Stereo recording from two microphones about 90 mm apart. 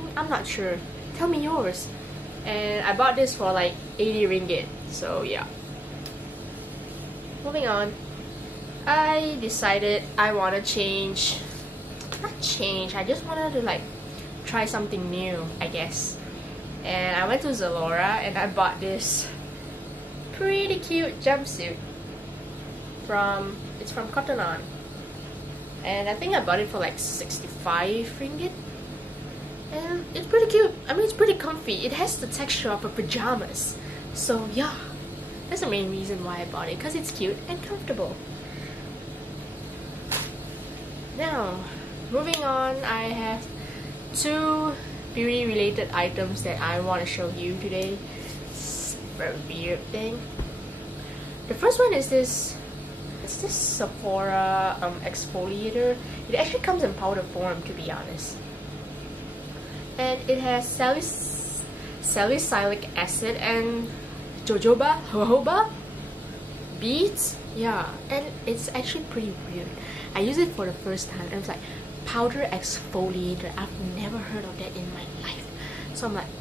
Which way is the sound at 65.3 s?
5° left (ahead or behind).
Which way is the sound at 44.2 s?
10° right (ahead or behind).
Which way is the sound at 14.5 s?
5° right (ahead or behind).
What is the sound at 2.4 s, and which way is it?
A woman's voice, 10° right (ahead or behind).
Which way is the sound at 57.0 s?
20° left (ahead or behind).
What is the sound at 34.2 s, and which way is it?
A woman's voice, 10° right (ahead or behind).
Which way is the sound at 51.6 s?
15° right (ahead or behind).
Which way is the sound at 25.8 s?
5° right (ahead or behind).